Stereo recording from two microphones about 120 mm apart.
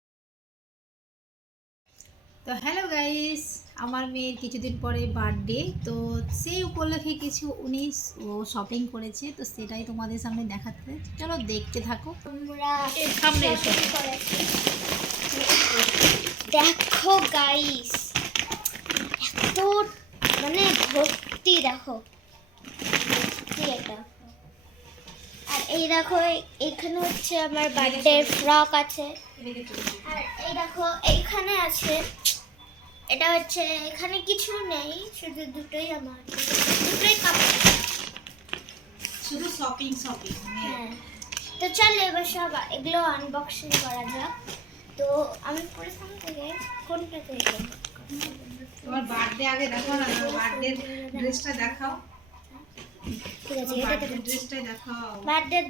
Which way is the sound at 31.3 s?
45° left (ahead or behind).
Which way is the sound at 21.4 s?
30° left (ahead or behind).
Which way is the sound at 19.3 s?
5° right (ahead or behind).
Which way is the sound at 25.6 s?
25° left (ahead or behind).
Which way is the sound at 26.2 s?
30° left (ahead or behind).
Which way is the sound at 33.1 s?
35° left (ahead or behind).